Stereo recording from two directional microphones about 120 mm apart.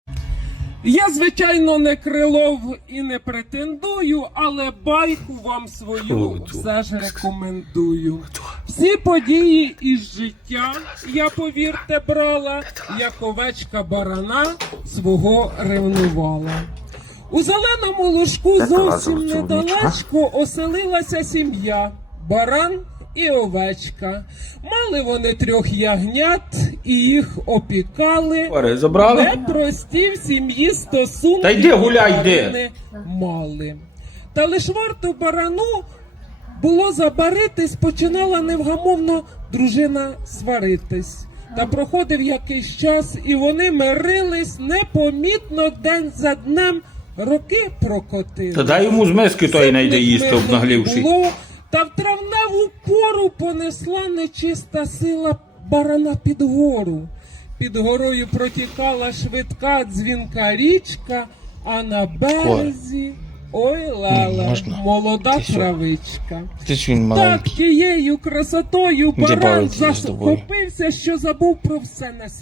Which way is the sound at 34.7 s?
30° right (ahead or behind).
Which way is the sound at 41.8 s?
30° right (ahead or behind).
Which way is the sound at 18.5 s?
25° right (ahead or behind).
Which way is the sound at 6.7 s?
35° right (ahead or behind).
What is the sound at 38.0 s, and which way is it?
Speech, 30° right (ahead or behind).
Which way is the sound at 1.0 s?
35° right (ahead or behind).